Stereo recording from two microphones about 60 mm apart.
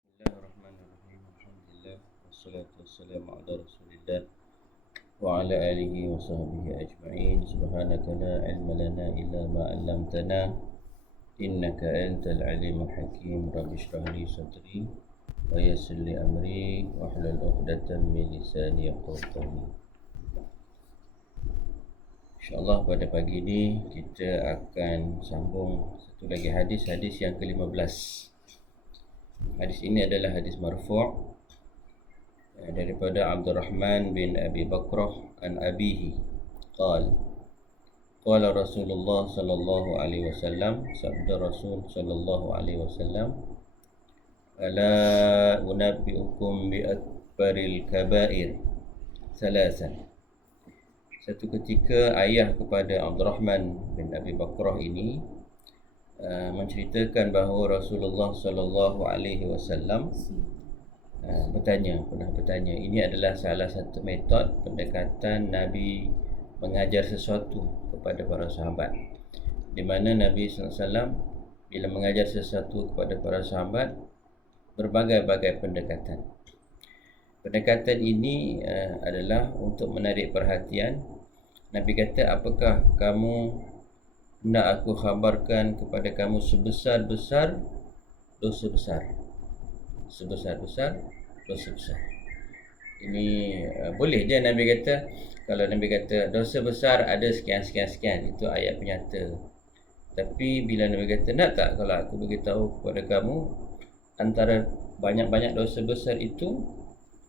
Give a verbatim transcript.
بسم الله الرحمن الرحيم الحمد لله والصلاة والسلام على رسول الله وعلى آله وصحبه أجمعين سبحانك لا علم لنا إلا ما علمتنا إنك أنت العليم الحكيم رب اشرح لي صدري ويسر لي أمري واحلل عقدة من لساني يفقهوا قولي. InsyaAllah pada pagi ini kita akan sambung satu lagi hadis, hadis yang ke lima belas. Hadis ini adalah hadis marfu' daripada Abdurrahman bin Abi Bakrah an abihi qala qala Rasulullah sallallahu alaihi wasallam, sabda Rasul sallallahu alaihi wasallam, ala unabbiukum bi akbaril kabair salasan. Satu ketika ayah kepada Abdurrahman bin Abi Bakrah ini uh, menceritakan bahawa Rasulullah sallallahu alaihi wasallam uh, bertanya, pernah bertanya. Ini adalah salah satu metod pendekatan Nabi mengajar sesuatu kepada para sahabat, di mana Nabi sallallahu alaihi wasallam bila mengajar sesuatu kepada para sahabat, berbagai-bagai pendekatan. Pendekatan ini uh, adalah untuk menarik perhatian. Nabi kata, apakah kamu nak aku khabarkan kepada kamu sebesar-besar dosa besar? Sebesar-besar dosa besar. Ini uh, boleh je Nabi kata. Kalau Nabi kata dosa besar ada sekian-sekian-sekian, itu ayat penyata. Tapi bila Nabi kata, nak tak kalau aku beritahu kepada kamu antara banyak-banyak dosa besar itu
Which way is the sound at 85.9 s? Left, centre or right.
Left.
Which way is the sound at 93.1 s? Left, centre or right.
Left.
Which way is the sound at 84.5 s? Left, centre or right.
Left.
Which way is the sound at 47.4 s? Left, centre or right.
Left.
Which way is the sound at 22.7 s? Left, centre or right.
Left.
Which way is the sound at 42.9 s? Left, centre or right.
Left.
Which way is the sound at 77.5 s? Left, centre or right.
Left.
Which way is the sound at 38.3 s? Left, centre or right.
Left.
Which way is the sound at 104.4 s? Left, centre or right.
Left.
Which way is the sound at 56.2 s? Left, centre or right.
Left.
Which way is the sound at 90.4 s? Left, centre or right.
Left.